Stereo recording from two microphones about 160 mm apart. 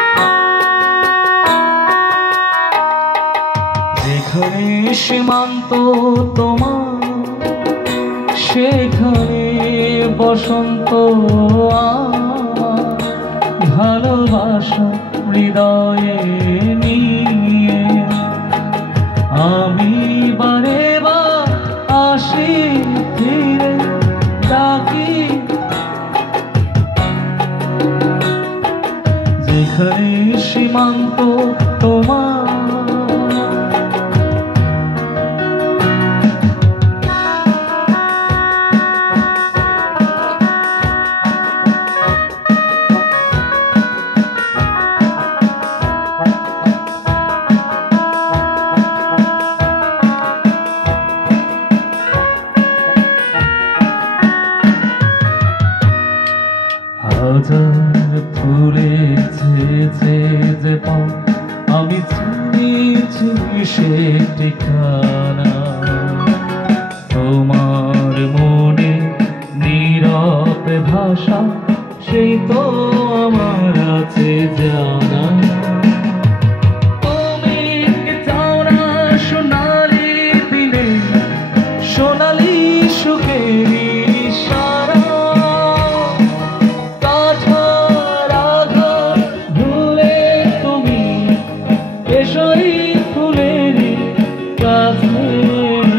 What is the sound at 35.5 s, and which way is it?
Music, 25° left (ahead or behind).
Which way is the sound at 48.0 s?
25° left (ahead or behind).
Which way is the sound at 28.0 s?
25° left (ahead or behind).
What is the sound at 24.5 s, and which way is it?
Music, 25° left (ahead or behind).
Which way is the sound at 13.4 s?
25° left (ahead or behind).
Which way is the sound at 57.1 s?
25° left (ahead or behind).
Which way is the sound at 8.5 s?
25° left (ahead or behind).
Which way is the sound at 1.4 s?
20° left (ahead or behind).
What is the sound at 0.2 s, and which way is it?
Music, 25° left (ahead or behind).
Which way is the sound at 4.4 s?
25° left (ahead or behind).